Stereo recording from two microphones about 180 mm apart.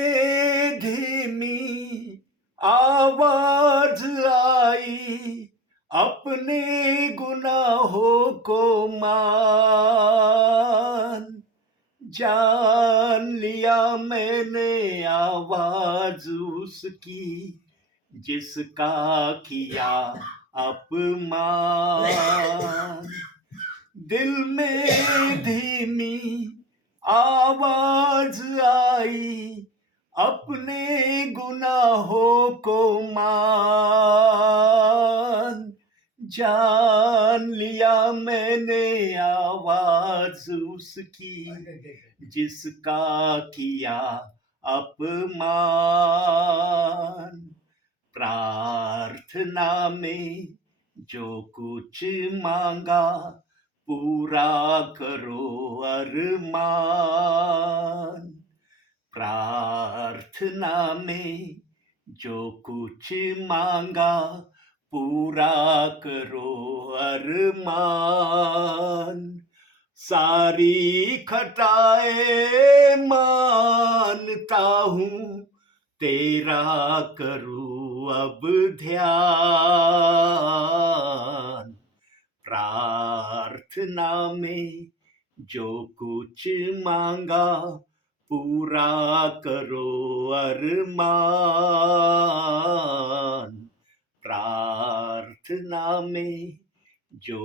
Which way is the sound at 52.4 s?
25° right (ahead or behind).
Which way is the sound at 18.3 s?
20° right (ahead or behind).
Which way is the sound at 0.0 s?
20° right (ahead or behind).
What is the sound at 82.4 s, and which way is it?
Mantra, 30° right (ahead or behind).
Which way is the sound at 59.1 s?
20° right (ahead or behind).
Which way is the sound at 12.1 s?
20° right (ahead or behind).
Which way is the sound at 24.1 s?
25° right (ahead or behind).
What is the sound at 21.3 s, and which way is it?
Speech, 25° right (ahead or behind).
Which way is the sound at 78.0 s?
25° right (ahead or behind).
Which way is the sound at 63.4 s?
25° right (ahead or behind).